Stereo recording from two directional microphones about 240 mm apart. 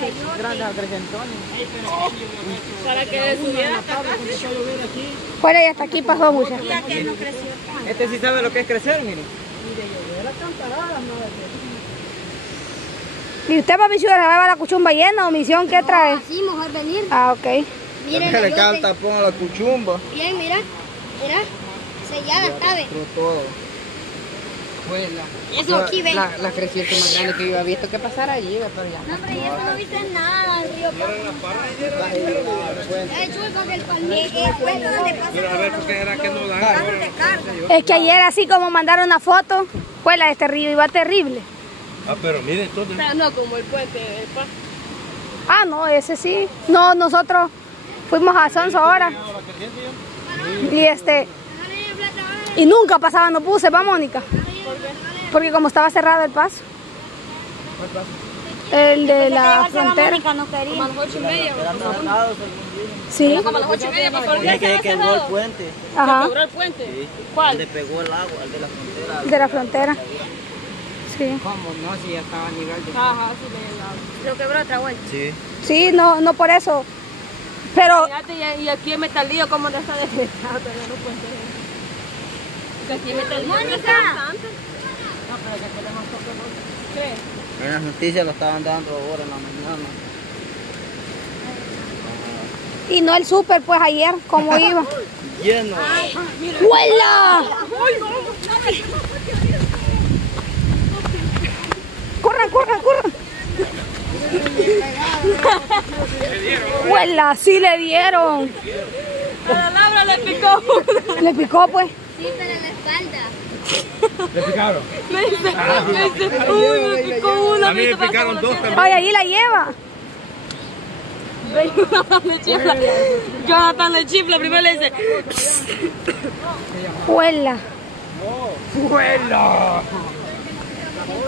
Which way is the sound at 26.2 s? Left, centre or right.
Centre.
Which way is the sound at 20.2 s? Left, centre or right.
Left.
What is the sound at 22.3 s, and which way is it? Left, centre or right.
Speech, left.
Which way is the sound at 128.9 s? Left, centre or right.
Left.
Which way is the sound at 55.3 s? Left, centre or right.
Centre.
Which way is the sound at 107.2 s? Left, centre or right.
Centre.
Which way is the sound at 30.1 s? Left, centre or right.
Left.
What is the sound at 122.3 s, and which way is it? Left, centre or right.
Speech, centre.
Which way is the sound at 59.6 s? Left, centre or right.
Right.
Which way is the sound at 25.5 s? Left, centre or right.
Left.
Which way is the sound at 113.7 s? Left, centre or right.
Centre.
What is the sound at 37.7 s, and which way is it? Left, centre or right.
Speech, centre.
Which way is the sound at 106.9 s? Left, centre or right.
Centre.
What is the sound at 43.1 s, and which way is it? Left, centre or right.
Speech, left.